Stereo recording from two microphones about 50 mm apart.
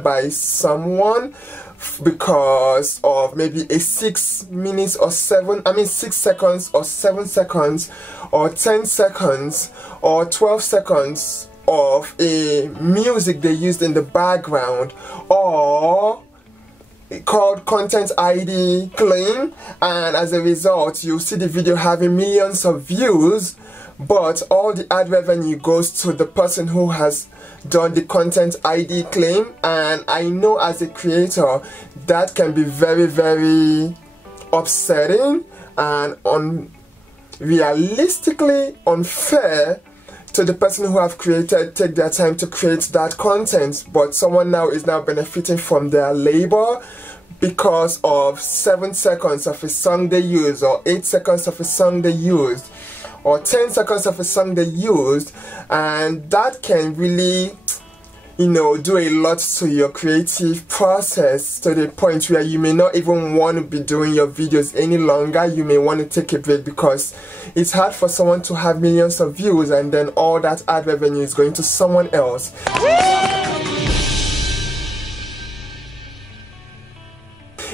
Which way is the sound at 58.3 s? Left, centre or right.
Left.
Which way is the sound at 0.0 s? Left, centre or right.
Left.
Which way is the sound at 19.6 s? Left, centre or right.
Left.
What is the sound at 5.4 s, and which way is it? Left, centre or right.
Speech, left.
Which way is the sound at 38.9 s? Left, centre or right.
Left.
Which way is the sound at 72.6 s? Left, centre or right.
Centre.